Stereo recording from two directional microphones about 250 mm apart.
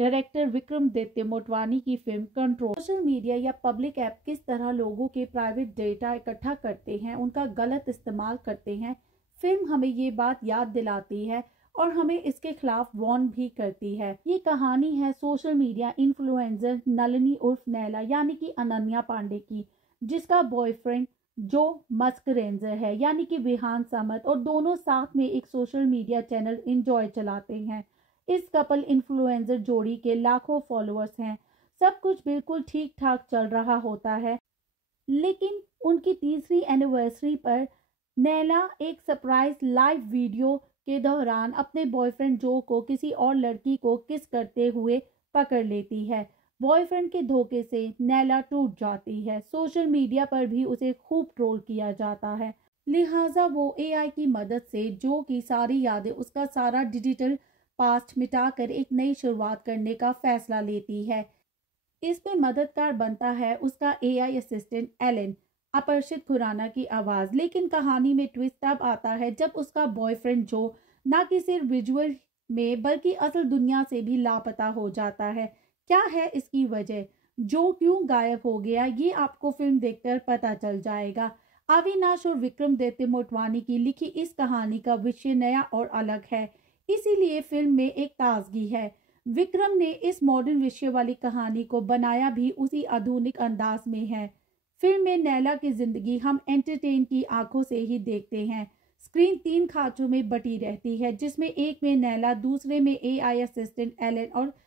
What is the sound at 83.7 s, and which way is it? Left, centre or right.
A woman's voice, right.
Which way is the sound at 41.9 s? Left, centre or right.
Right.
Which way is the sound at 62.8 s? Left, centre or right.
Right.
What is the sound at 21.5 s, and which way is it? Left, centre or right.
A woman's voice, right.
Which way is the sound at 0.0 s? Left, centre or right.
Right.